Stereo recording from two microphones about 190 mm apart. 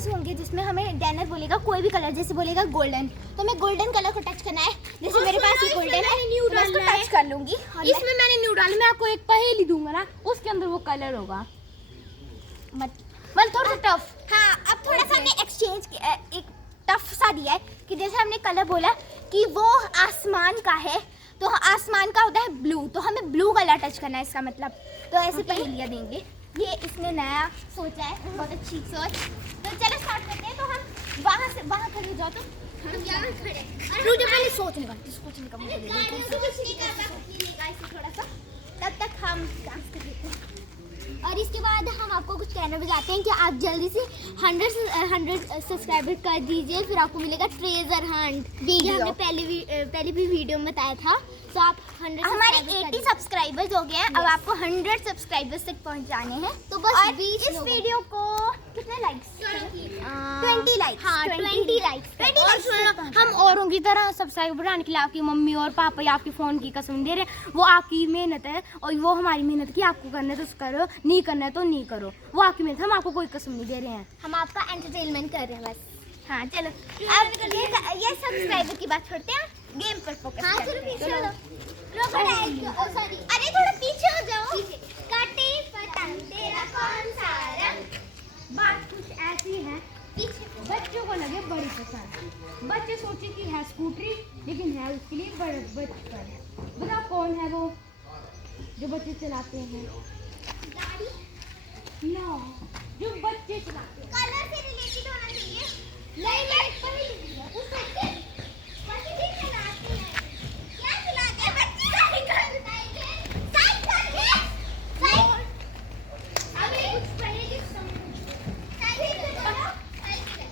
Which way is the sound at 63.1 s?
60° right (ahead or behind).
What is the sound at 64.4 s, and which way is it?
A woman's voice, 5° right (ahead or behind).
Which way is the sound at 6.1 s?
70° right (ahead or behind).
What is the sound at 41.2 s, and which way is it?
A woman's voice, 20° right (ahead or behind).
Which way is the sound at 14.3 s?
45° left (ahead or behind).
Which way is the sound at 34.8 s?
5° left (ahead or behind).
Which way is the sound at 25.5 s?
Centre (ahead or behind).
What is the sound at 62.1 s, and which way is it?
A woman's voice, 15° left (ahead or behind).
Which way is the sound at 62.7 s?
70° right (ahead or behind).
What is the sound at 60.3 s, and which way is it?
A child's voice, 15° left (ahead or behind).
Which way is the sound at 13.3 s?
5° right (ahead or behind).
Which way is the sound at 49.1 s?
30° right (ahead or behind).